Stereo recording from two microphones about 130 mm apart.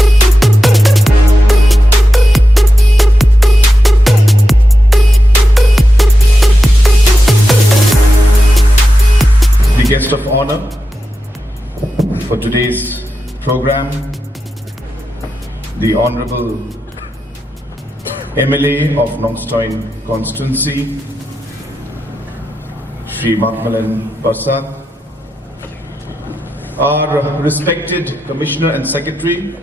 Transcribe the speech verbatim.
The guest of honor for today's program, the Honorable M L A of Nongstoin Constituency, Shri Makmalan Prasad, our respected Commissioner and Secretary,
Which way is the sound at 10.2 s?
15° right (ahead or behind).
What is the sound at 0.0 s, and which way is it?
Music, centre (ahead or behind).